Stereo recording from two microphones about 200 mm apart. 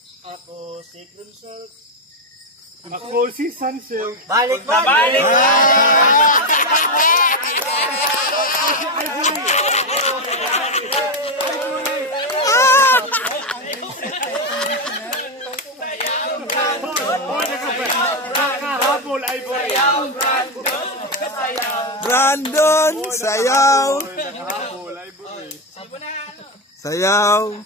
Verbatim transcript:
Ako si Crimson. Ako si Sunsilk. Balik ba? Balik ba? Habol ay sayaw, Brandon. Brandon, sayaw. Sayaw.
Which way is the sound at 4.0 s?
15° right (ahead or behind).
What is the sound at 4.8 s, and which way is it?
A man's voice, 10° left (ahead or behind).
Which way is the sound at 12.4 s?
15° left (ahead or behind).